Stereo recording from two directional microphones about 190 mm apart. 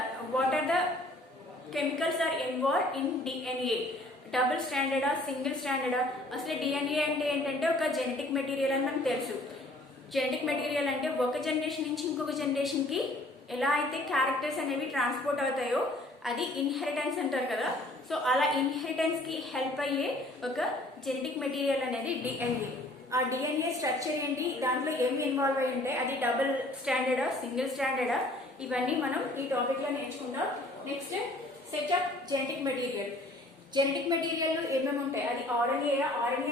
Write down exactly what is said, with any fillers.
what are the chemicals are involved in D N A? Double స్టాండర్డా single స్టాండర్డా? అసలు DNA అంటే ఏంటంటే ఒక genetic material అని మనకు తెలుసు. జెనెటిక్ మెటీరియల్ అంటే ఒక జనరేషన్ నుంచి ఇంకొక జనరేషన్కి ఎలా అయితే క్యారెక్టర్స్ అనేవి ట్రాన్స్పోర్ట్ అవుతాయో అది ఇన్హెరిటెన్స్ అంటారు కదా. సో అలా ఇన్హెరిటెన్స్కి హెల్ప్ అయ్యే ఒక జెనెటిక్ మెటీరియల్ అనేది డిఎన్ఏ. ఆ డిఎన్ఏ స్ట్రక్చర్ ఏంటి, దాంట్లో ఏమి ఇన్వాల్వ్ అయ్యి ఉంటాయి, అది డబుల్ స్టాండర్డా సింగిల్ స్టాండర్డా, ఇవన్నీ మనం ఈ టాపిక్లో నేర్చుకుందాం. Next setup genetic material. Genetic material ఏమేమి ఉంటాయి, అది ఆర్ఎన్ఏ ఆర్ఎన్ఏ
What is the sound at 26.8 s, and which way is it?
A woman's voice, 5° right (ahead or behind).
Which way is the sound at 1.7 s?
Centre (ahead or behind).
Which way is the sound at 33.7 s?
20° right (ahead or behind).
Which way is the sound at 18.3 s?
Centre (ahead or behind).